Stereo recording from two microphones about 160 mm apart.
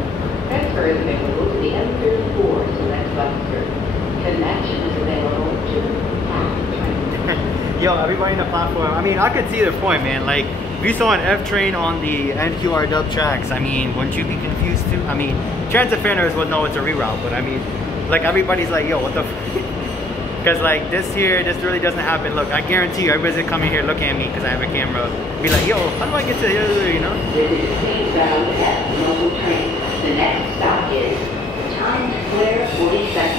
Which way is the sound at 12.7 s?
20° left (ahead or behind).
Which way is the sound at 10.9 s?
5° left (ahead or behind).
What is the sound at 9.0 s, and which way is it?
Speech, 15° right (ahead or behind).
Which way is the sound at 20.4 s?
15° left (ahead or behind).